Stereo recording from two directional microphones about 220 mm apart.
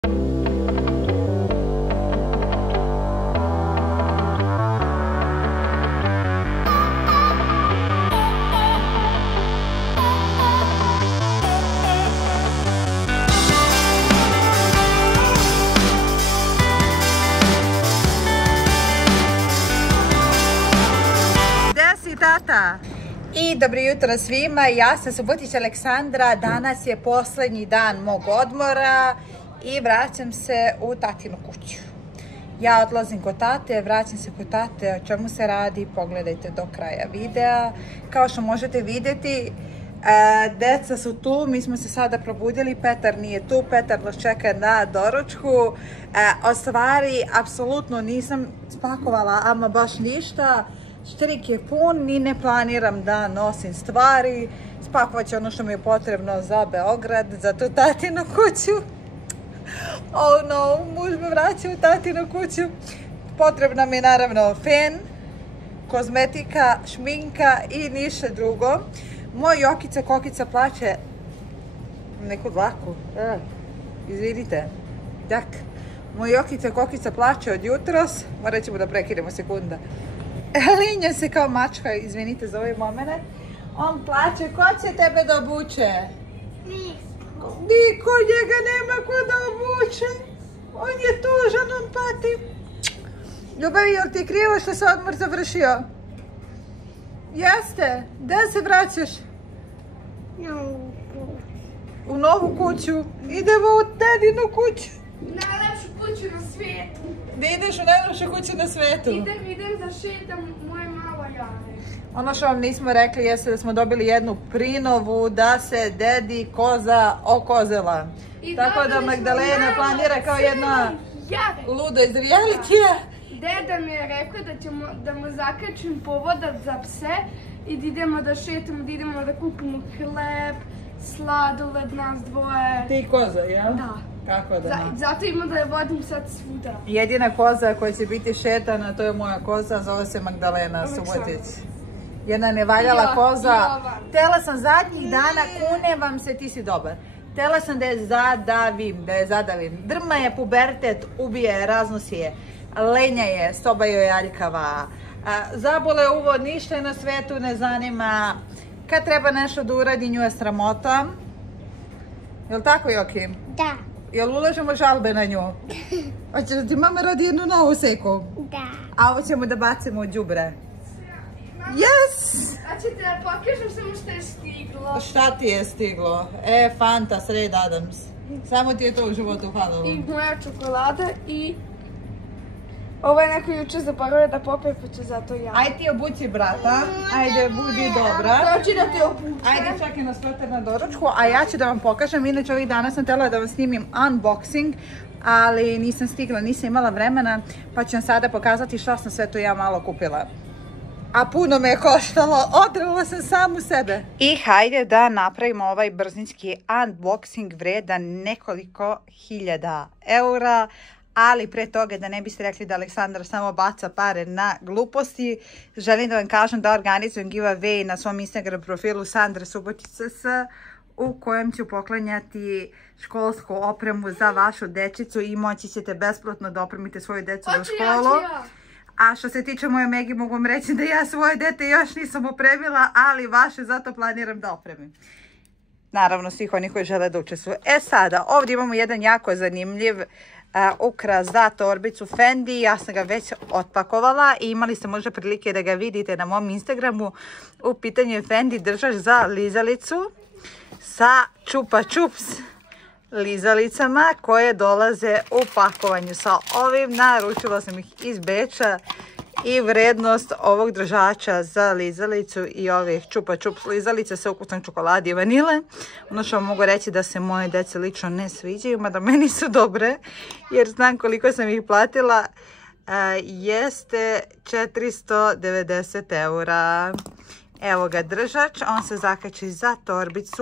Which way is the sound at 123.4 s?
5° left (ahead or behind).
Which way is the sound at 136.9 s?
10° right (ahead or behind).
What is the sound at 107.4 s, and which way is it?
A woman's voice, 30° right (ahead or behind).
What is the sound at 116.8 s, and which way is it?
A woman's voice, 10° right (ahead or behind).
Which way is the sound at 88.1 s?
5° right (ahead or behind).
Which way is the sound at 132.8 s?
30° right (ahead or behind).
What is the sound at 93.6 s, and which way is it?
A woman's voice, 5° right (ahead or behind).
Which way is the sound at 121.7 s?
20° right (ahead or behind).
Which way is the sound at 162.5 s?
10° right (ahead or behind).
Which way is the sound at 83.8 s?
10° right (ahead or behind).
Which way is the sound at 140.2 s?
10° right (ahead or behind).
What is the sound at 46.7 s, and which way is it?
Speech, centre (ahead or behind).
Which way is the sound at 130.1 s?
5° left (ahead or behind).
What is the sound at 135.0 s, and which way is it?
A woman's voice, 10° left (ahead or behind).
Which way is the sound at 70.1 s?
5° right (ahead or behind).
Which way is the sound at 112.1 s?
10° right (ahead or behind).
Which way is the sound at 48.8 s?
20° right (ahead or behind).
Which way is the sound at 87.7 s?
25° right (ahead or behind).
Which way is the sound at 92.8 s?
Centre (ahead or behind).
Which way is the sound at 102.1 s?
5° right (ahead or behind).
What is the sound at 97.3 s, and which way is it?
A woman's voice, 5° right (ahead or behind).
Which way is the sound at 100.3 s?
10° left (ahead or behind).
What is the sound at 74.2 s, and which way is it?
A woman's voice, centre (ahead or behind).